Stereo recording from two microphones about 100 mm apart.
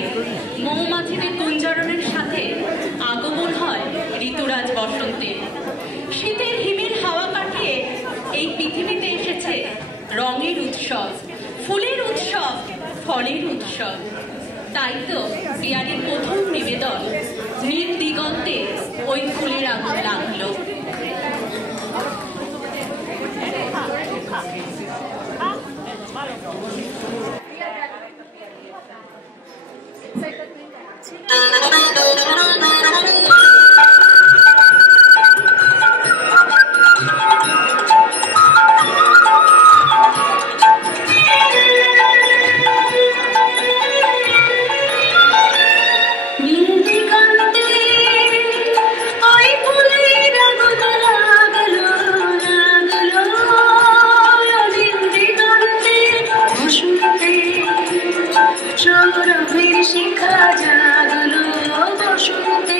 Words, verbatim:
মৌমাছিদের কুঞ্জরণের সাথে আগমন হয় ঋতুরাজ বসন্তের। শীতের হিমের হাওয়া কাটিয়ে এই পৃথিবীতে এসেছে রঙের উৎসব, ফুলের উৎসব, ফলের উৎসব। তাই তো বিয়ারের প্রথম নিবেদন নীল দিগন্তে ওই ফুলের আগুন লাগলো। শিখা জাগলো বসন্তে।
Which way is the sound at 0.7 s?
15° left (ahead or behind).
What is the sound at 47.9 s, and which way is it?
Music, 15° left (ahead or behind).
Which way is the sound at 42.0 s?
10° left (ahead or behind).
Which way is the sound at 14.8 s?
15° left (ahead or behind).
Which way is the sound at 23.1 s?
15° right (ahead or behind).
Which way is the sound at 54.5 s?
15° left (ahead or behind).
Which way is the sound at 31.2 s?
15° left (ahead or behind).